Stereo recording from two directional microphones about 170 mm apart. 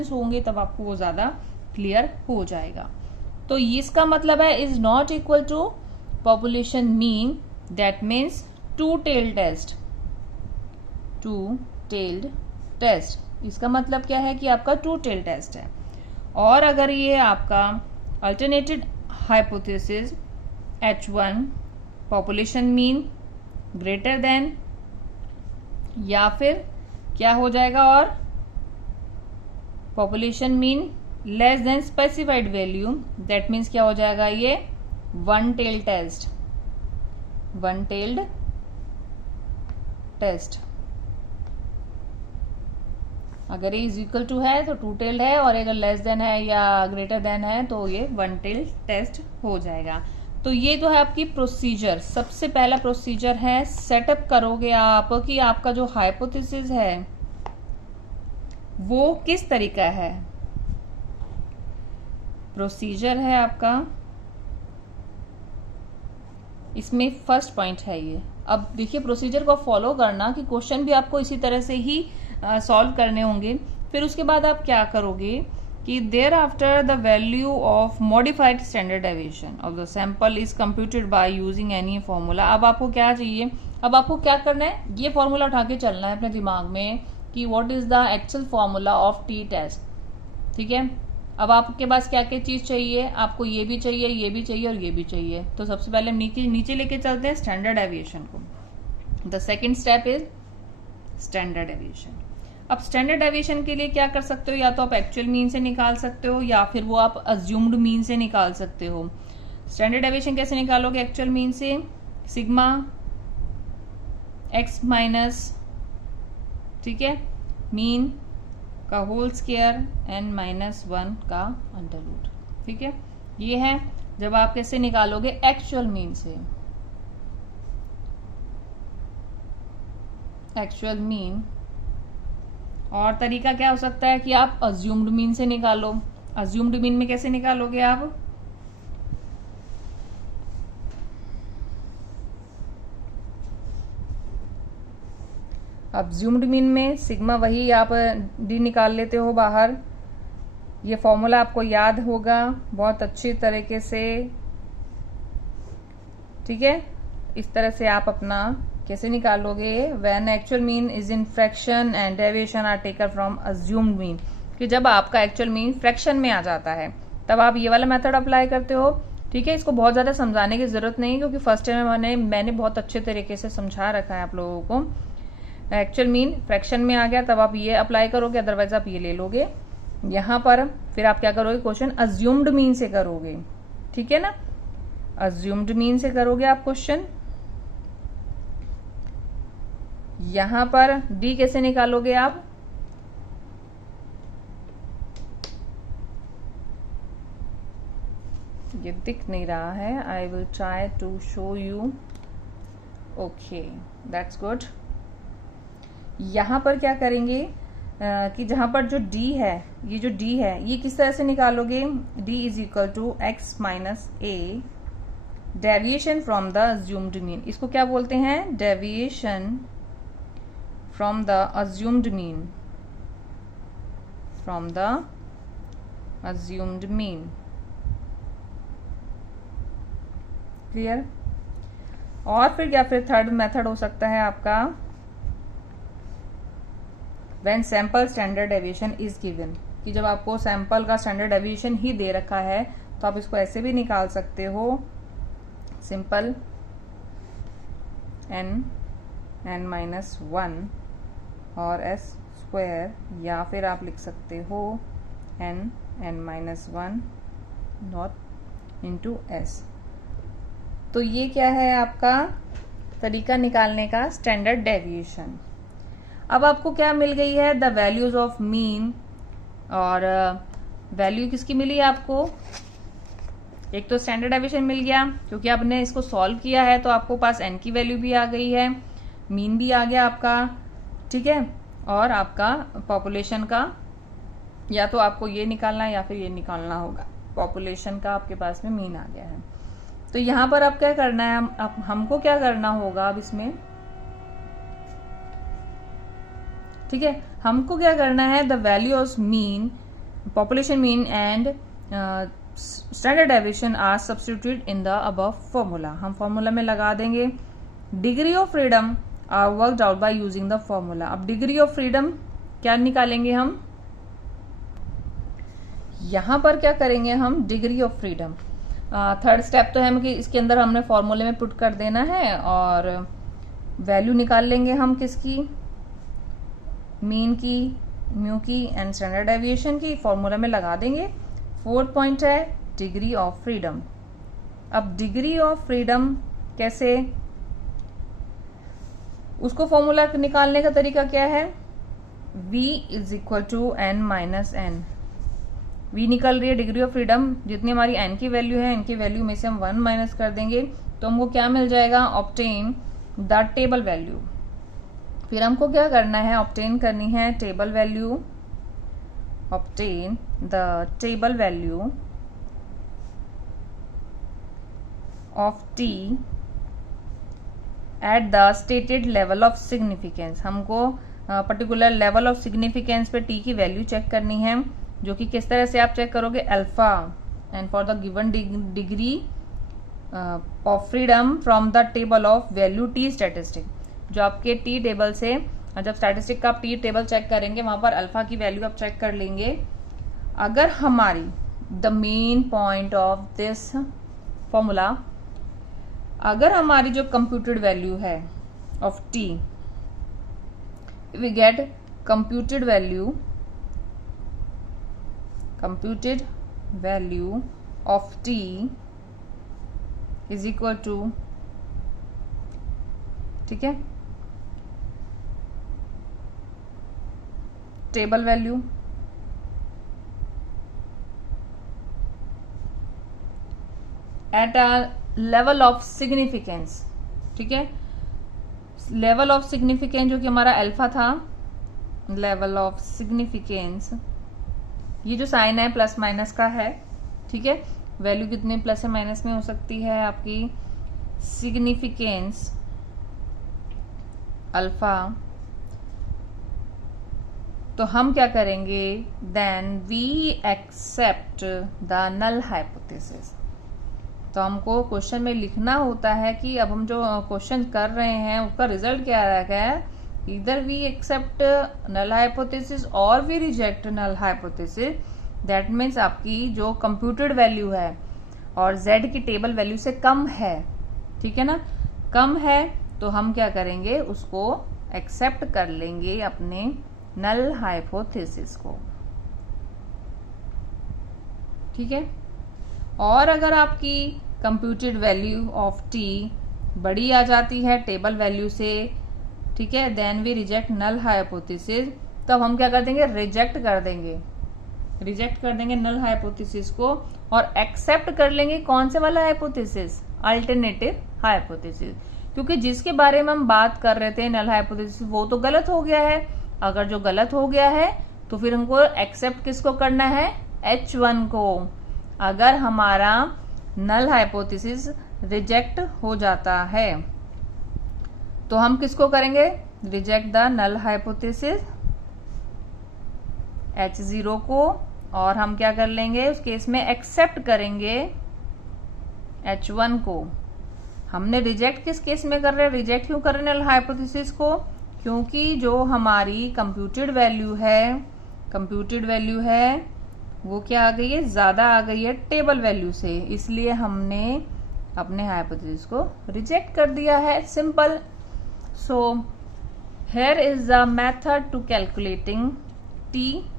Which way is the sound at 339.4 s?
20° right (ahead or behind).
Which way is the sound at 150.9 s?
15° right (ahead or behind).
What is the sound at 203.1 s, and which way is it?
A woman's voice, 10° right (ahead or behind).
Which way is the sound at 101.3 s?
45° right (ahead or behind).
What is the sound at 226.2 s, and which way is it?
Speech, 5° right (ahead or behind).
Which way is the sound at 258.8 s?
10° right (ahead or behind).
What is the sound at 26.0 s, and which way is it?
A woman's voice, 35° right (ahead or behind).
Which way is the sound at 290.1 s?
20° right (ahead or behind).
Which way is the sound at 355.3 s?
20° right (ahead or behind).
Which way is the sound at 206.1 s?
20° right (ahead or behind).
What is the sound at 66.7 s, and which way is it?
A woman's voice, 35° right (ahead or behind).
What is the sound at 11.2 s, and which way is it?
A woman's voice, 25° right (ahead or behind).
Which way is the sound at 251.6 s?
15° right (ahead or behind).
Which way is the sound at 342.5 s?
15° right (ahead or behind).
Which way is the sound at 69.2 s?
30° right (ahead or behind).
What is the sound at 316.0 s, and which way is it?
A woman's voice, 25° right (ahead or behind).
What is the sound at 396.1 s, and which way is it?
A woman's voice, 30° right (ahead or behind).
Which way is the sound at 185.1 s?
10° right (ahead or behind).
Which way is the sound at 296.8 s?
15° right (ahead or behind).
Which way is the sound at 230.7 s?
15° right (ahead or behind).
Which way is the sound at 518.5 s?
20° right (ahead or behind).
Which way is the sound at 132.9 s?
45° right (ahead or behind).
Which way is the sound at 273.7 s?
10° right (ahead or behind).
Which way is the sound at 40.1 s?
30° right (ahead or behind).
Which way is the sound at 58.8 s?
55° right (ahead or behind).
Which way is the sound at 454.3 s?
20° right (ahead or behind).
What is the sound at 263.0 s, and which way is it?
A woman's voice, 20° left (ahead or behind).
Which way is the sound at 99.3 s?
35° right (ahead or behind).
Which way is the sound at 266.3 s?
15° right (ahead or behind).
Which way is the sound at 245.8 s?
15° right (ahead or behind).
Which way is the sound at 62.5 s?
40° right (ahead or behind).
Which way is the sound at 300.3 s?
15° right (ahead or behind).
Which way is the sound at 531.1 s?
15° right (ahead or behind).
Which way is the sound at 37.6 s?
30° right (ahead or behind).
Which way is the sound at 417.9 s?
20° right (ahead or behind).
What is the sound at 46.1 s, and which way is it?
A woman's voice, 30° right (ahead or behind).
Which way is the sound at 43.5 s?
30° right (ahead or behind).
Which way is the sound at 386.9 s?
20° left (ahead or behind).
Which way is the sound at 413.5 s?
20° right (ahead or behind).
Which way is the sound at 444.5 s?
20° right (ahead or behind).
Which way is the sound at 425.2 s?
10° right (ahead or behind).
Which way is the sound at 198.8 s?
10° right (ahead or behind).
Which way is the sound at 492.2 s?
15° right (ahead or behind).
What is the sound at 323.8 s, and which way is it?
A woman's voice, 20° right (ahead or behind).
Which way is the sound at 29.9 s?
35° right (ahead or behind).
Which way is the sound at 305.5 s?
15° right (ahead or behind).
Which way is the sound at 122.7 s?
45° right (ahead or behind).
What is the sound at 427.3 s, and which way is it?
A woman's voice, 30° right (ahead or behind).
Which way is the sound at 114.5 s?
40° right (ahead or behind).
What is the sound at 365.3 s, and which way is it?
A woman's voice, 15° right (ahead or behind).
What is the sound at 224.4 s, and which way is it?
Speech, 5° right (ahead or behind).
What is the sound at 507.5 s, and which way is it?
A woman's voice, 15° right (ahead or behind).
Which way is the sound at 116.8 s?
40° right (ahead or behind).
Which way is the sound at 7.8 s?
45° right (ahead or behind).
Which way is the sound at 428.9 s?
30° right (ahead or behind).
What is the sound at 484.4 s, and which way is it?
A woman's voice, 25° right (ahead or behind).